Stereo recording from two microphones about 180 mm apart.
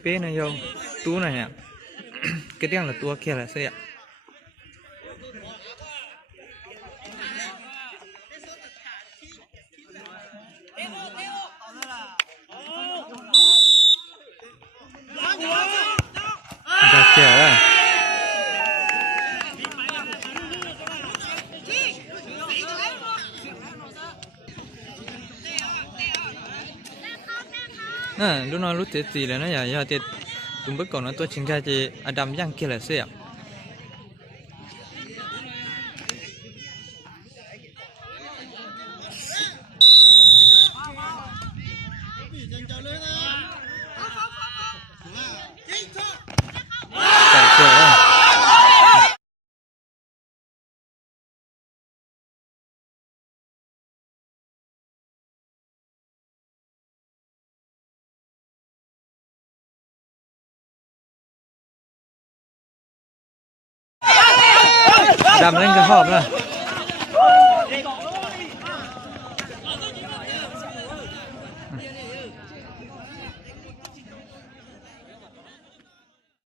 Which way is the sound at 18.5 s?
20° left (ahead or behind).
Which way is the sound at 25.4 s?
65° left (ahead or behind).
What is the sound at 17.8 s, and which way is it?
Crowd, 75° left (ahead or behind).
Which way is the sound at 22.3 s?
35° left (ahead or behind).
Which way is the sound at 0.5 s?
70° left (ahead or behind).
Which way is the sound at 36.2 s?
60° left (ahead or behind).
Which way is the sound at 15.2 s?
40° left (ahead or behind).